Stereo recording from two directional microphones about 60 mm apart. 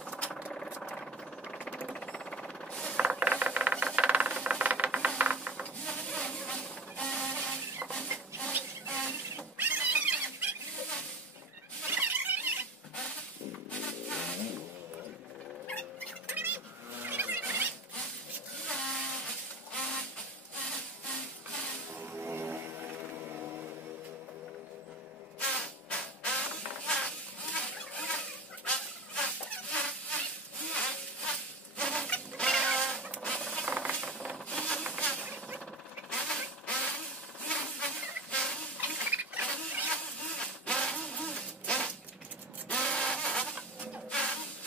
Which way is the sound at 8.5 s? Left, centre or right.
Right.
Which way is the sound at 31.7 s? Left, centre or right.
Centre.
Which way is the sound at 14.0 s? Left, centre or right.
Centre.